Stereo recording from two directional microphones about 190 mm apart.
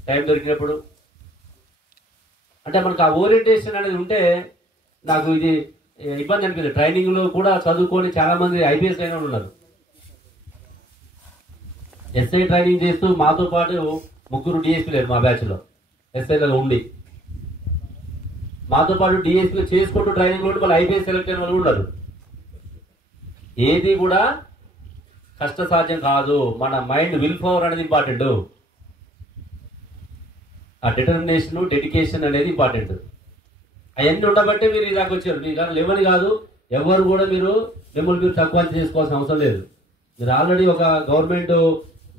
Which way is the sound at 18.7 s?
30° left (ahead or behind).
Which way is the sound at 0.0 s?
30° left (ahead or behind).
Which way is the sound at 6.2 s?
30° left (ahead or behind).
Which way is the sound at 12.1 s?
25° left (ahead or behind).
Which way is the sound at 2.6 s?
30° left (ahead or behind).